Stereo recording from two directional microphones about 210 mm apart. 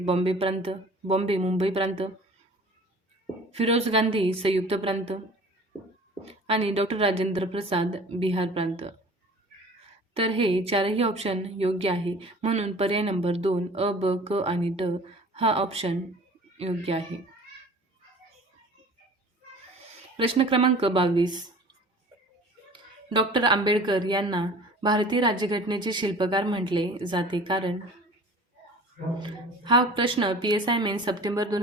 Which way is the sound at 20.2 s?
25° right (ahead or behind).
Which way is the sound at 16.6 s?
30° right (ahead or behind).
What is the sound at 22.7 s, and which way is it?
Speech, 25° right (ahead or behind).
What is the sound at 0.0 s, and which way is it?
A woman's voice, 30° right (ahead or behind).